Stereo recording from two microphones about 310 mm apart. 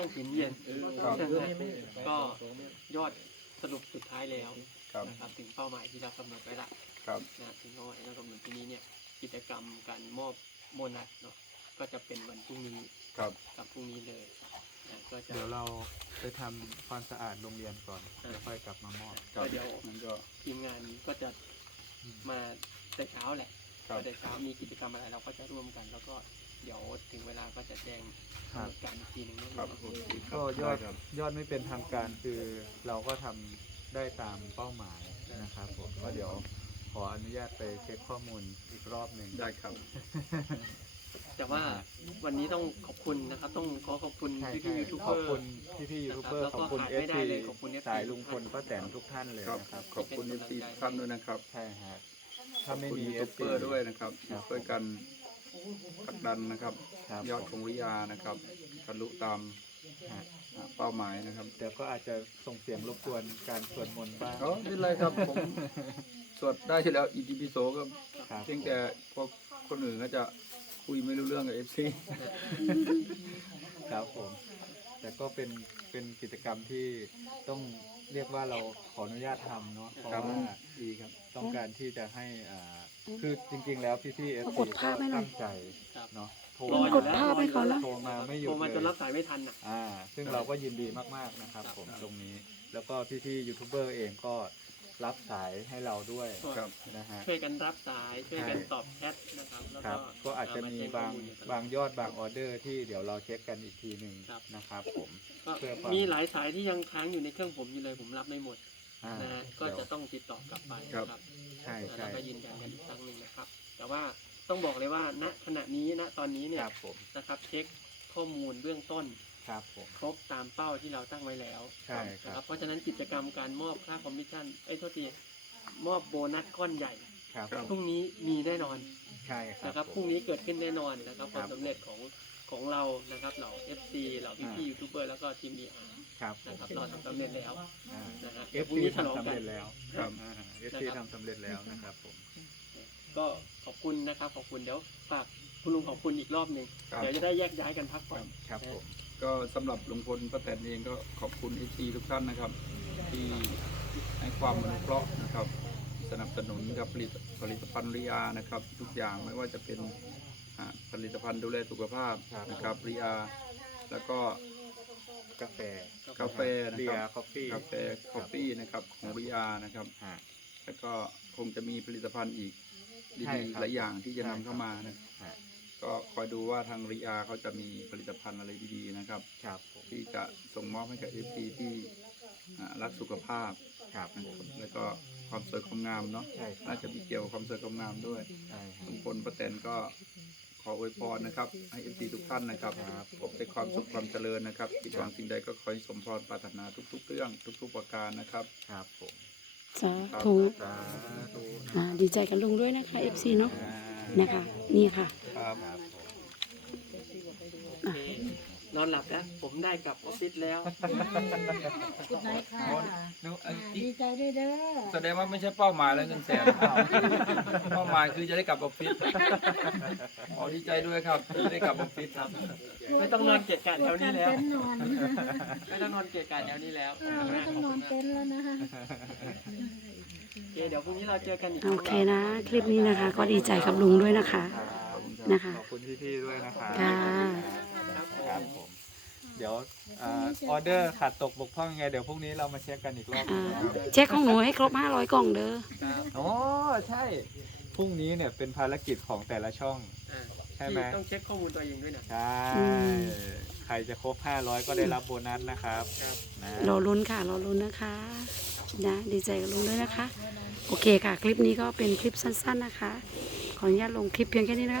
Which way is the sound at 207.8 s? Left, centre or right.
Centre.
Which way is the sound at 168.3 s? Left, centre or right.
Centre.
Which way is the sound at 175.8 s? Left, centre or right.
Centre.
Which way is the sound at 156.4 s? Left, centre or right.
Centre.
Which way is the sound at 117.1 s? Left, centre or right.
Centre.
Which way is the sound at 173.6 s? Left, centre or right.
Centre.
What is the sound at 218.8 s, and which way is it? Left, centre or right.
Speech, left.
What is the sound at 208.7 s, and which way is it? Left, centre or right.
Speech, left.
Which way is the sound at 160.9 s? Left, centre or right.
Centre.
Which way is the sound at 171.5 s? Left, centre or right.
Centre.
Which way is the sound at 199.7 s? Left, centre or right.
Left.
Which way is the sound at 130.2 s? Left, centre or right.
Centre.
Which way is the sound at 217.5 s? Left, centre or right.
Centre.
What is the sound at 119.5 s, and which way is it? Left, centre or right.
Speech, centre.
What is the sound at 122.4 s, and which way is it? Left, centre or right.
Cricket, centre.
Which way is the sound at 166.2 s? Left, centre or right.
Centre.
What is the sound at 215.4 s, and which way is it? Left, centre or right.
Speech, centre.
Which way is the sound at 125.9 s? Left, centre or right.
Centre.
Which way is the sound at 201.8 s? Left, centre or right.
Centre.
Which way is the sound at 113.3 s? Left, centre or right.
Centre.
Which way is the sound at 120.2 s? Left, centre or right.
Centre.